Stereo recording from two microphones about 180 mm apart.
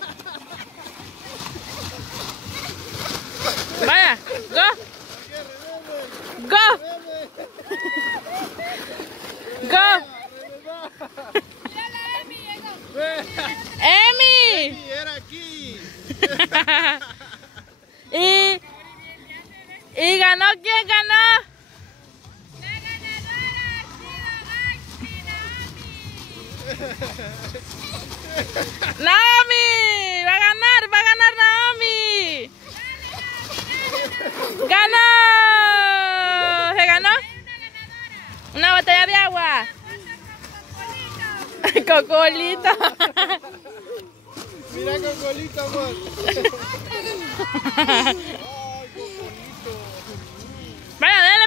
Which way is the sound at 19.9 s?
5° right (ahead or behind).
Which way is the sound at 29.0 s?
Centre (ahead or behind).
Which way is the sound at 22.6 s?
70° right (ahead or behind).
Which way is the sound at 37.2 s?
75° right (ahead or behind).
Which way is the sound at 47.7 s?
15° right (ahead or behind).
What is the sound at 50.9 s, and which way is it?
Music, centre (ahead or behind).